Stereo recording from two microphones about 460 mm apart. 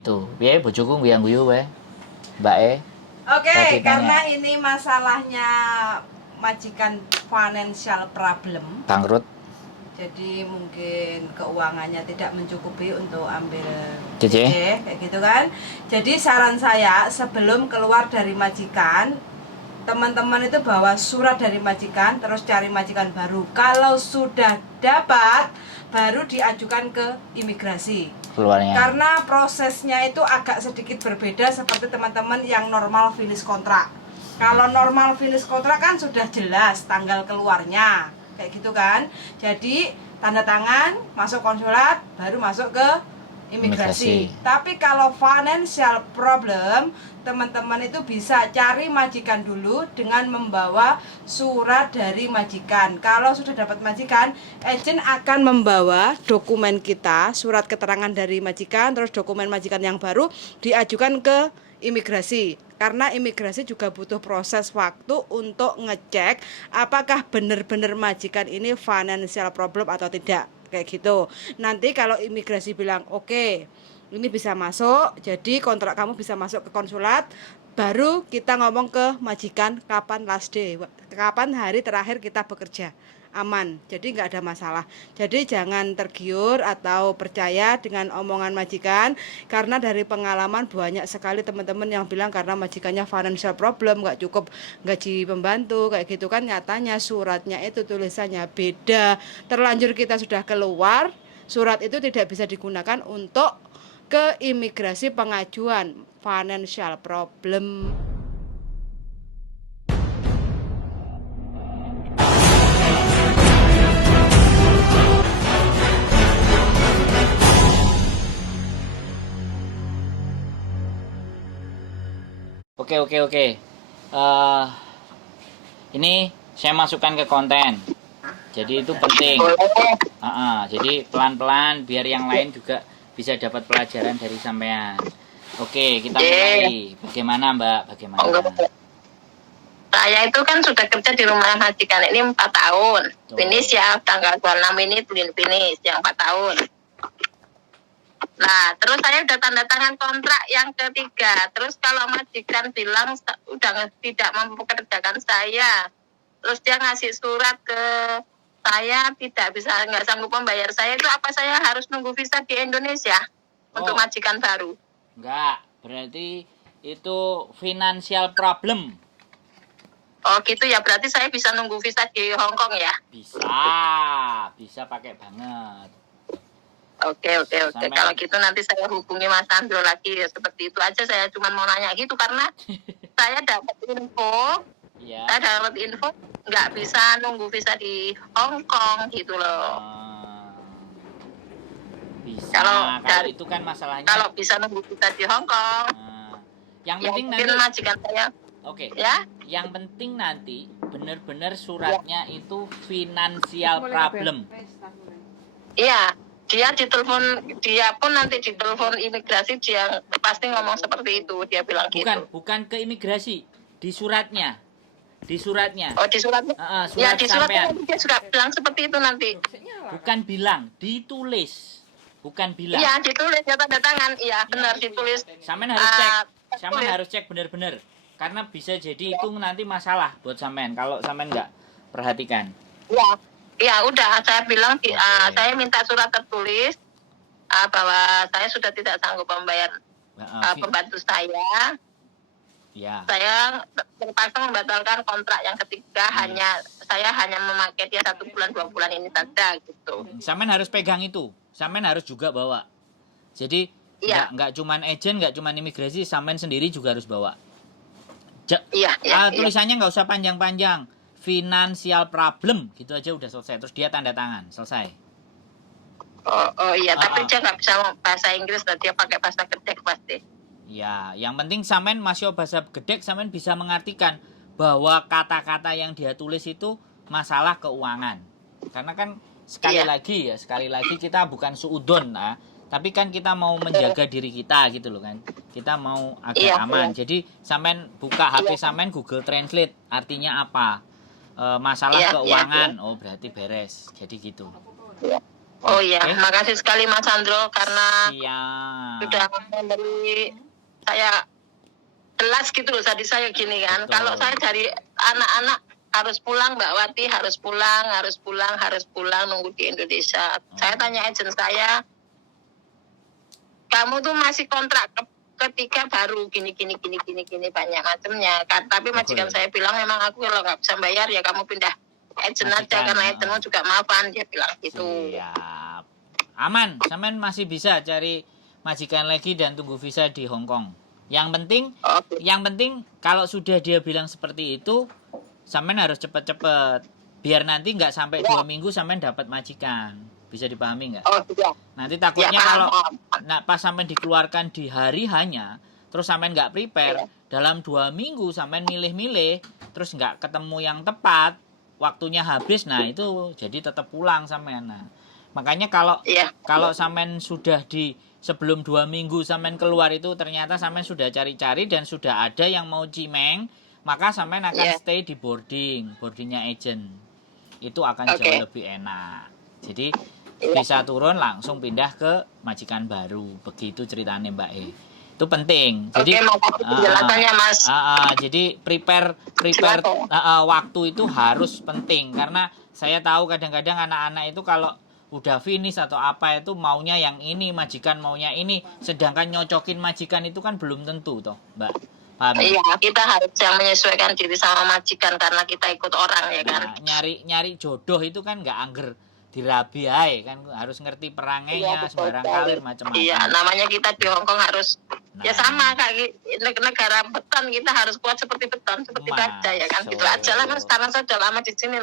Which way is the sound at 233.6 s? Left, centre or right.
Centre.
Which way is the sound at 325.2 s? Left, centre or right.
Left.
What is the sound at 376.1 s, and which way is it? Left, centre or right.
Speech, right.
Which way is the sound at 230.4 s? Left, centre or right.
Centre.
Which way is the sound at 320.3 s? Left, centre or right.
Right.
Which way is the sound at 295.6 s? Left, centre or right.
Right.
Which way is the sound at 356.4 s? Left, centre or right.
Left.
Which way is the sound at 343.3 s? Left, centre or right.
Left.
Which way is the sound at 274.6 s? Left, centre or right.
Left.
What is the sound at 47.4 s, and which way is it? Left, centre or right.
A woman's voice, left.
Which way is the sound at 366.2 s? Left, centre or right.
Left.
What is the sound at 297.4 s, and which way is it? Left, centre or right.
A woman's voice, right.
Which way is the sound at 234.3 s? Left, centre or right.
Right.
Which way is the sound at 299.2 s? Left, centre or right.
Right.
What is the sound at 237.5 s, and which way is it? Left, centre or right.
Speech, right.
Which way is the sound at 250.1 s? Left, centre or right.
Left.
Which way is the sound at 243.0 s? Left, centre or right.
Right.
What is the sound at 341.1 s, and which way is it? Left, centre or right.
A man's voice, right.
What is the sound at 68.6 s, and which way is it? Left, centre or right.
Speech, right.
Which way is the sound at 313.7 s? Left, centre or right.
Right.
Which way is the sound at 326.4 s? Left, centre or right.
Left.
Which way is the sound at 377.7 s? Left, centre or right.
Left.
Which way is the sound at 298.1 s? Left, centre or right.
Left.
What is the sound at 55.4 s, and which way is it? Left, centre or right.
A woman's voice, right.